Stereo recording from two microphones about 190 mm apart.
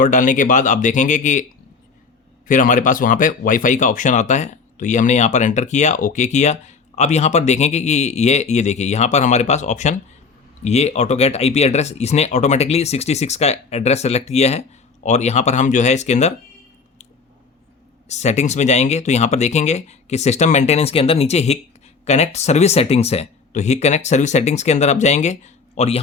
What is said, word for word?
और डालने के बाद आप देखेंगे कि फिर हमारे पास वहाँ पे वाईफाई का ऑप्शन आता है, तो ये हमने यहाँ पर एंटर किया, ओके किया। अब यहाँ पर देखेंगे कि ये ये देखिए यहाँ पर हमारे पास ऑप्शन ये ऑटो गेट आईपी एड्रेस, इसने ऑटोमेटिकली सिक्सटी सिक्स का एड्रेस सेलेक्ट किया है। और यहाँ पर हम जो है इसके अंदर सेटिंग्स में जाएंगे तो यहाँ पर देखेंगे कि सिस्टम मेंटेनेंस के अंदर नीचे हिक कनेक्ट सर्विस सेटिंग्स है, तो हिक कनेक्ट सर्विस सेटिंग्स के अंदर आप जाएंगे और यहाँ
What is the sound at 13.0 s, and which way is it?
Speech, 35° left (ahead or behind).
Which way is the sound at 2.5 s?
40° left (ahead or behind).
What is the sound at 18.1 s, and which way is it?
Speech, 35° left (ahead or behind).